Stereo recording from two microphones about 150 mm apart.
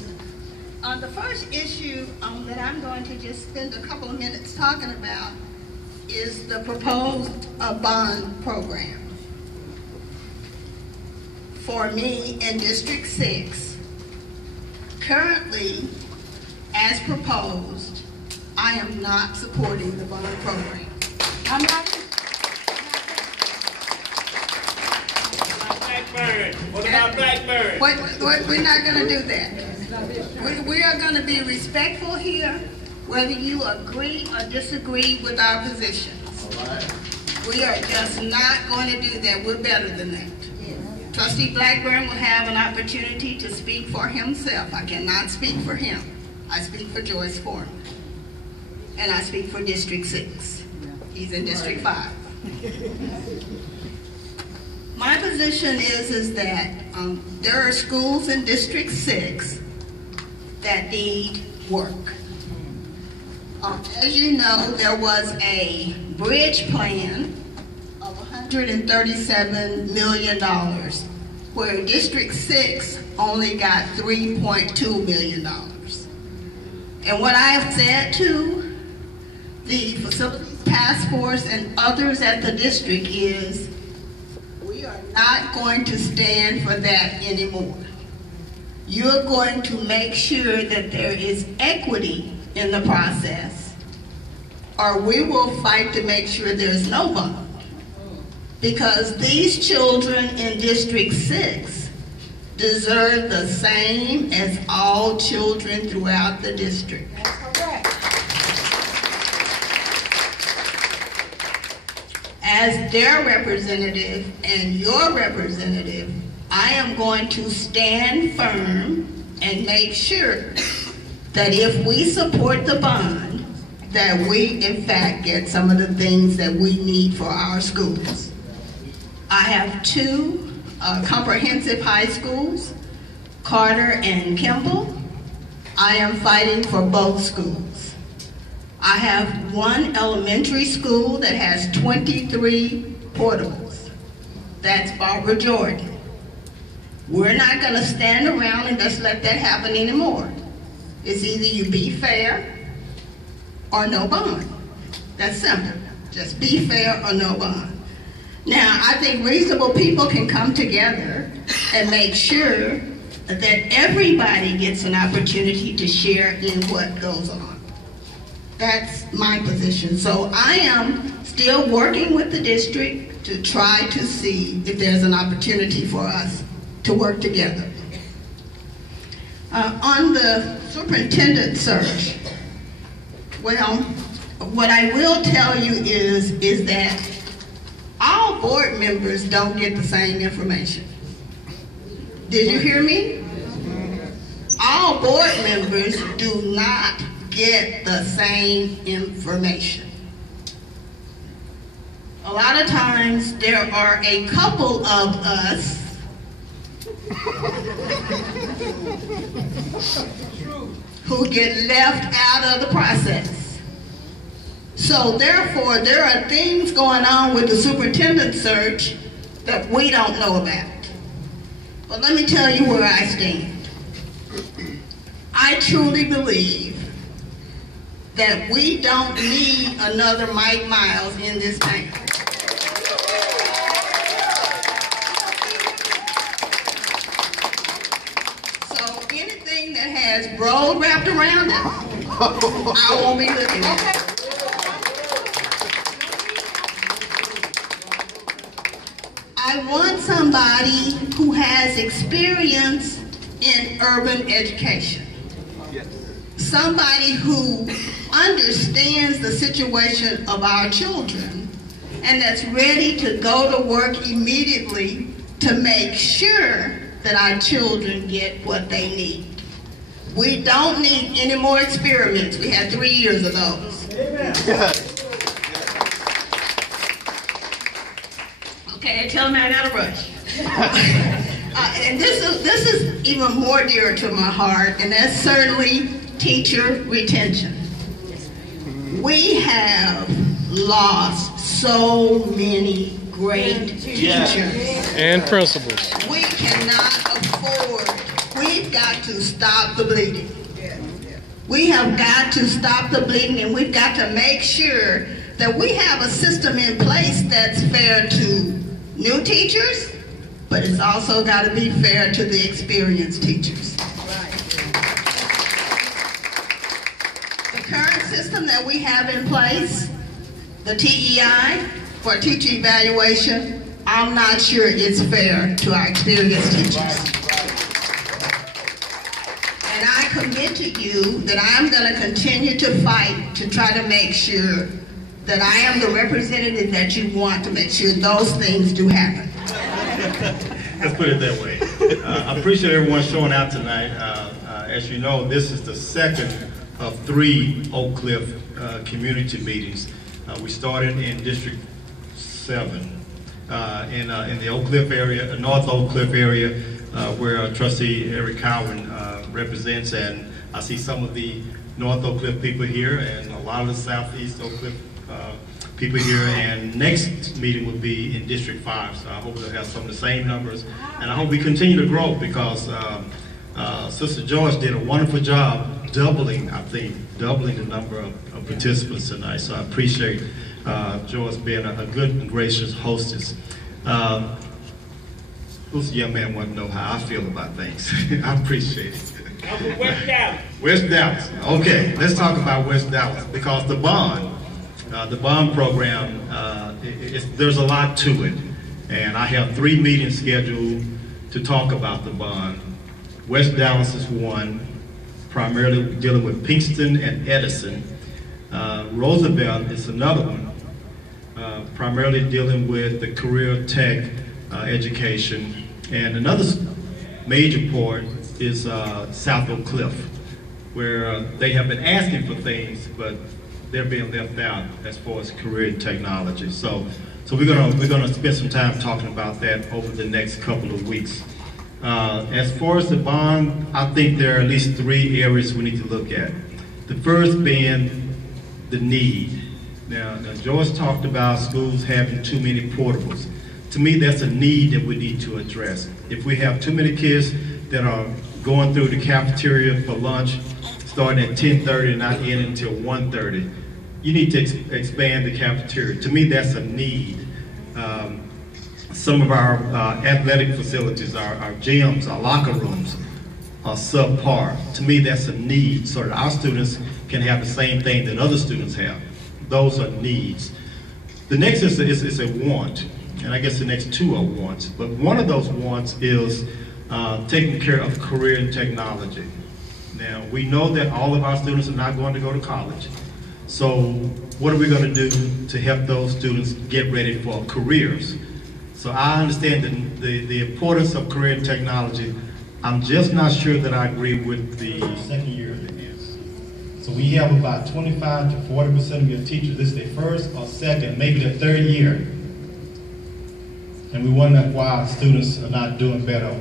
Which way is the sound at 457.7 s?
15° right (ahead or behind).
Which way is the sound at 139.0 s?
25° right (ahead or behind).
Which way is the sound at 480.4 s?
15° right (ahead or behind).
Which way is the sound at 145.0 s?
25° right (ahead or behind).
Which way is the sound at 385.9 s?
10° right (ahead or behind).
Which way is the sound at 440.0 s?
15° right (ahead or behind).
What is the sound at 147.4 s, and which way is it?
Speech, 25° right (ahead or behind).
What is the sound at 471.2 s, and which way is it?
A man's voice, 15° right (ahead or behind).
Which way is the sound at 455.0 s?
15° right (ahead or behind).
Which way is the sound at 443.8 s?
15° right (ahead or behind).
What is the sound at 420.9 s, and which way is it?
A man's voice, 10° right (ahead or behind).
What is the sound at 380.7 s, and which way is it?
A man's voice, 10° right (ahead or behind).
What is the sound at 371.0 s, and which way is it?
A man's voice, 10° right (ahead or behind).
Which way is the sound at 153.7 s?
35° right (ahead or behind).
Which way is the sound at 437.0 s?
15° right (ahead or behind).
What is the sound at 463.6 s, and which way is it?
A man's voice, 15° right (ahead or behind).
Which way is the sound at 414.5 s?
15° right (ahead or behind).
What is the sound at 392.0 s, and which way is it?
A man's voice, 15° right (ahead or behind).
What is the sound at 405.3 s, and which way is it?
A man's voice, 15° right (ahead or behind).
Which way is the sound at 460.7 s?
15° right (ahead or behind).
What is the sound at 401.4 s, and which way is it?
A man's voice, 15° right (ahead or behind).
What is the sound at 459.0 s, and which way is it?
A man's voice, 15° right (ahead or behind).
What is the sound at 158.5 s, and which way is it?
Speech, 30° right (ahead or behind).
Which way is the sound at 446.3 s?
15° right (ahead or behind).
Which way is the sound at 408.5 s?
15° right (ahead or behind).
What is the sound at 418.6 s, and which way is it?
A man's voice, 15° right (ahead or behind).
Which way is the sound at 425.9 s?
15° right (ahead or behind).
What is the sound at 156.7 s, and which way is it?
Speech, 30° right (ahead or behind).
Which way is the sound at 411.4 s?
10° right (ahead or behind).